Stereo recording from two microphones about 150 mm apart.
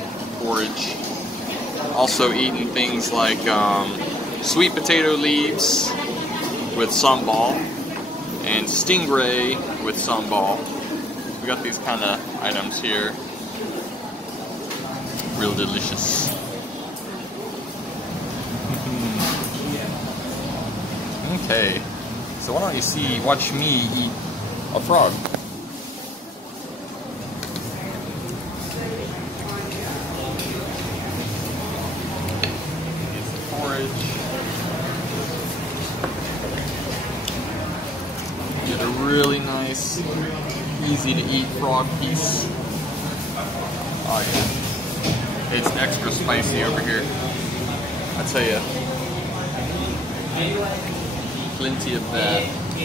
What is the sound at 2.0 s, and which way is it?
Speech, centre (ahead or behind).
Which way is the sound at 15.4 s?
10° left (ahead or behind).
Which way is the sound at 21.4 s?
20° left (ahead or behind).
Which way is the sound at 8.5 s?
10° left (ahead or behind).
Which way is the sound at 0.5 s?
Centre (ahead or behind).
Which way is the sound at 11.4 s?
10° left (ahead or behind).